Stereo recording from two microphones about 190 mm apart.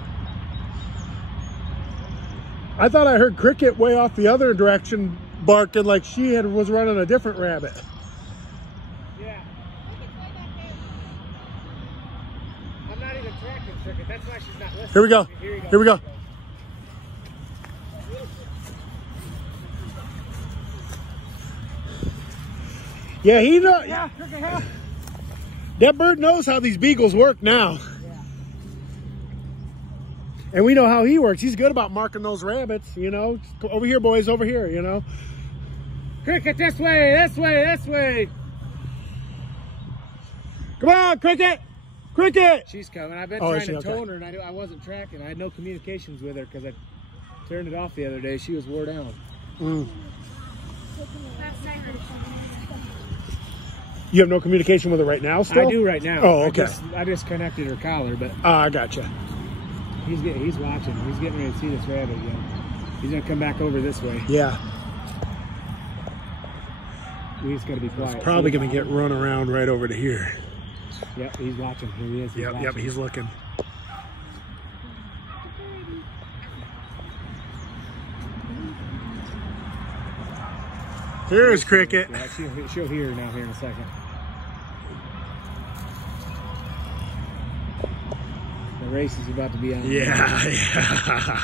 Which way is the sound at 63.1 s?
55° left (ahead or behind).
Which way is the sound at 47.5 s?
55° left (ahead or behind).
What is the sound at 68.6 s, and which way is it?
Speech, 10° left (ahead or behind).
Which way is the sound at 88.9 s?
45° left (ahead or behind).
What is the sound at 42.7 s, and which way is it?
Speech, 60° left (ahead or behind).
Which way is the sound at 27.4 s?
35° left (ahead or behind).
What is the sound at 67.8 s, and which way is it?
Speech, 10° left (ahead or behind).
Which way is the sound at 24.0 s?
20° left (ahead or behind).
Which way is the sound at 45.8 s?
55° left (ahead or behind).